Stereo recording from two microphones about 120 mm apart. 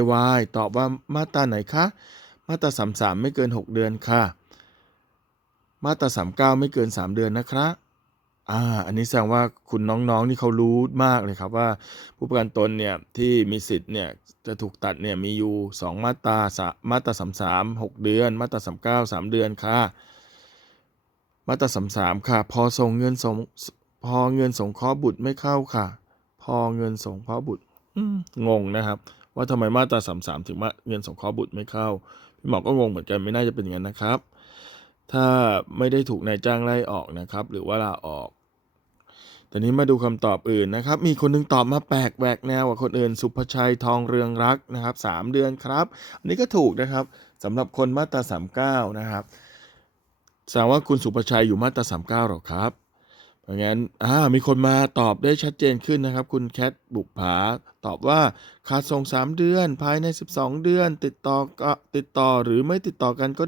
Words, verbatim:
Y ตอบว่ามาตราไหนคะมาตราสามสิบสามไม่เกินหกเดือนค่ะมาตราสามสิบเก้าไม่เกินสามเดือนนะครับอ่าอันนี้แสดงว่าคุณน้องๆนี่เขารู้มากเลยครับว่าผู้ประกันตนเนี่ยที่มีสิทธิ์เนี่ยจะถูกตัดเนี่ยมีอยู่สองมาตรามาตราสามสิบสามหกเดือนมาตราสามสิบเก้าสามเดือนค่ะมาตราสามสิบสามค่ะพอส่งเงินส่งพอเงินสงเคราะห์บุตรไม่เข้าค่ะพอเงินสงเคราะห์บุตรงงนะครับว่าทำไมมาตราสามสิบสามถึงว่าเงินสงเคราะห์บุตรไม่เข้าพี่หมอก็งงเหมือนกันไม่น่าจะเป็นอย่างนั้นนะครับถ้าไม่ได้ถูกนายจ้างไล่ออกนะครับหรือว่าลาออกตอนนี้มาดูคำตอบอื่นนะครับมีคนนึงตอบมาแปลกแหวกแนวกว่าคนอื่นสุภชัยทองเรืองรักนะครับสามเดือนครับอันนี้ก็ถูกนะครับสำหรับคนมาตราสามสิบเก้านะครับแสดงว่าคุณสุภชัยอยู่มาตราสามสิบเก้าหรอครับเพราะงั้นอ่ามีคนมาตอบได้ชัดเจนขึ้นนะครับคุณแคทบุกผาตอบว่าขาดส่งสามเดือนภายในสิบสองเดือนติดต่อติดต่อหรือไม่ติดต่อกันก็ได้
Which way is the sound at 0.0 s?
35° right (ahead or behind).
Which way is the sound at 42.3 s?
40° right (ahead or behind).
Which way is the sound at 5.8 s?
30° right (ahead or behind).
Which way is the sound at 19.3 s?
35° right (ahead or behind).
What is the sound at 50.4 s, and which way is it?
Speech, 35° right (ahead or behind).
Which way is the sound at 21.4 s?
30° right (ahead or behind).